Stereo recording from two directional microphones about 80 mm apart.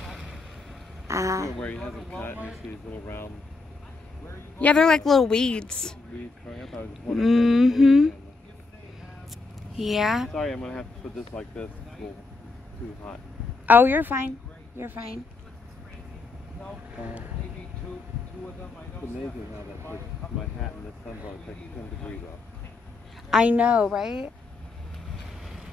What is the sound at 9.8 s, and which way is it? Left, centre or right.
Speech, centre.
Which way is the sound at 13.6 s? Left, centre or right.
Right.